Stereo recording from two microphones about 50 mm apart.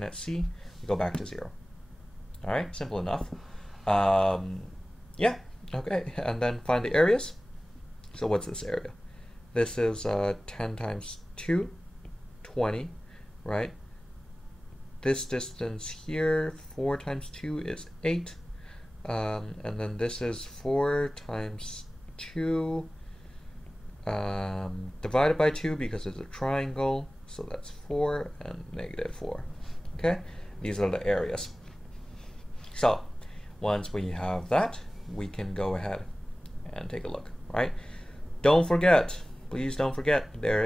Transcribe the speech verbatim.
at C, we go back to zero. All right, simple enough. Um, yeah, okay, and then find the areas. So what's this area? This is uh, ten times two, twenty, right? This distance here, four times two is eight. Um, and then this is four times two um, divided by two because it's a triangle. So that's four and negative four. Okay, these are the areas. So once we have that, we can go ahead and take a look, right? Don't forget, please don't forget, there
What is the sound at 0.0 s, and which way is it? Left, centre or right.
Speech, centre.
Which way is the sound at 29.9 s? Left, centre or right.
Centre.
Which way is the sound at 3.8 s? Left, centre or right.
Centre.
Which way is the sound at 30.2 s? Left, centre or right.
Centre.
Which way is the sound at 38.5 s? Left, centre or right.
Centre.